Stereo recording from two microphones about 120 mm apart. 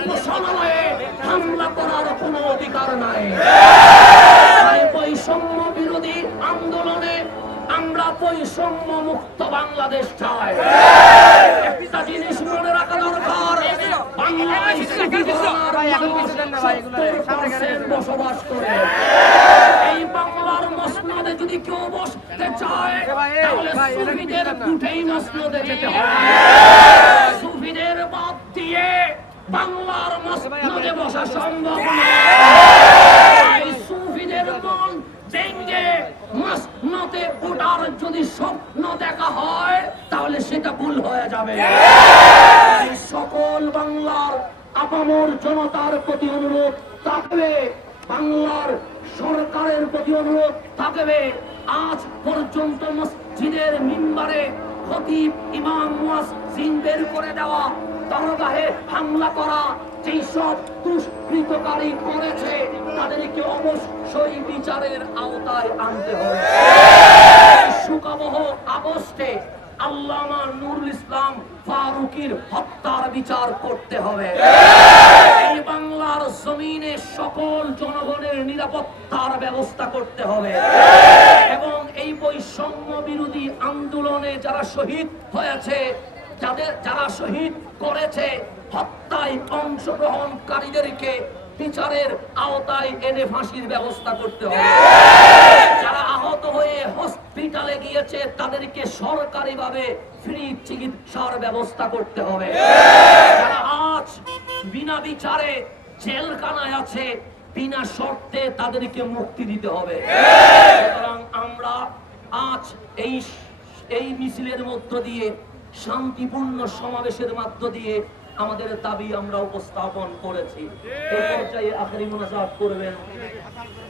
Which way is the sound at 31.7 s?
20° left (ahead or behind).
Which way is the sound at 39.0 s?
5° left (ahead or behind).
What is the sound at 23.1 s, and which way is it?
Speech, 30° left (ahead or behind).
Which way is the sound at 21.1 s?
45° left (ahead or behind).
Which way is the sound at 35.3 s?
5° left (ahead or behind).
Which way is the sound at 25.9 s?
20° left (ahead or behind).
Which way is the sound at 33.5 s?
45° left (ahead or behind).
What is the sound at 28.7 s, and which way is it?
Speech, 5° left (ahead or behind).